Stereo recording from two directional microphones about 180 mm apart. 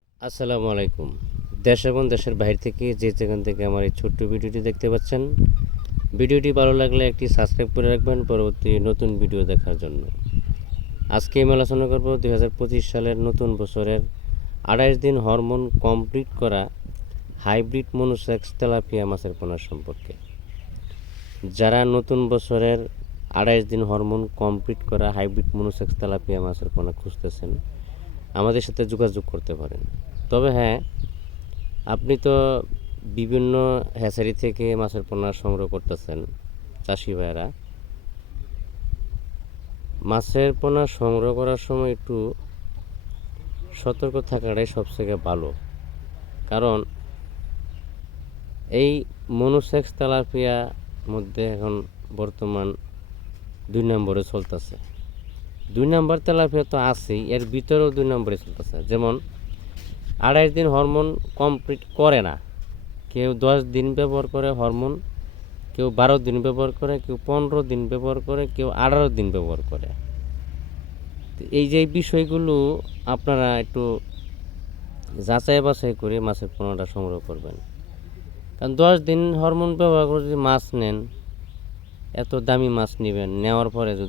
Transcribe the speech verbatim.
আসসালামু আলাইকুম। দেশ এবং দেশের বাইরে থেকে যে যেখান থেকে আমার এই ছোট্ট ভিডিওটি দেখতে পাচ্ছেন, ভিডিওটি ভালো লাগলে একটি সাবস্ক্রাইব করে রাখবেন পরবর্তী নতুন ভিডিও দেখার জন্য। আজকে আমি আলোচনা করব দুই হাজার পঁচিশ সালের নতুন বছরের আঠাশ দিন হরমোন কমপ্লিট করা হাইব্রিড মনোসেক্স তেলাপিয়া মাছের পোনা সম্পর্কে। যারা নতুন বছরের আঠাশ দিন হরমোন কমপ্লিট করা হাইব্রিড মনোসেক্স তেলাপিয়া মাছের পোনা খুঁজতেছেন, আমাদের সাথে যোগাযোগ করতে পারেন। তবে হ্যাঁ, আপনি তো বিভিন্ন হ্যাচারি থেকে মাছের পোনা সংগ্রহ করতেছেন। চাষি ভাইয়েরা, মাছের পোনা সংগ্রহ করার সময় একটু সতর্ক থাকাটাই সবথেকে ভালো, কারণ এই মনোসেক্স তেলাপিয়ার মধ্যে এখন বর্তমান দুই নম্বরে চলতেছে। দুই নম্বর তেলাপিয়া তো আছেই, এর ভিতরেও দুই নম্বরে চলতেছে। যেমন আড়াইশ দিন হরমোন কমপ্লিট করে না, কেউ দশ দিন ব্যবহার করে হরমোন, কেউ বারো দিন ব্যবহার করে, কেউ পনেরো দিন ব্যবহার করে, কেউ আঠারো দিন ব্যবহার করে। এই যে বিষয়গুলো আপনারা একটু যাচাই বাছাই করে মাছের পোনাটা সংগ্রহ করবেন। কারণ দশ দিন হরমোন ব্যবহার করে যদি মাছ নেন, এত দামি মাছ নেবেন, নেওয়ার পরে যদি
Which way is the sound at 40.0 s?
35° right (ahead or behind).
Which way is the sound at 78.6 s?
30° right (ahead or behind).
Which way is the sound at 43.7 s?
30° right (ahead or behind).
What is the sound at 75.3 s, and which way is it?
Speech, 35° right (ahead or behind).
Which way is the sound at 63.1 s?
35° right (ahead or behind).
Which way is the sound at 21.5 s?
40° right (ahead or behind).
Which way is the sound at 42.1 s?
35° right (ahead or behind).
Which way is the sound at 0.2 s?
45° right (ahead or behind).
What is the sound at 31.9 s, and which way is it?
Speech, 35° right (ahead or behind).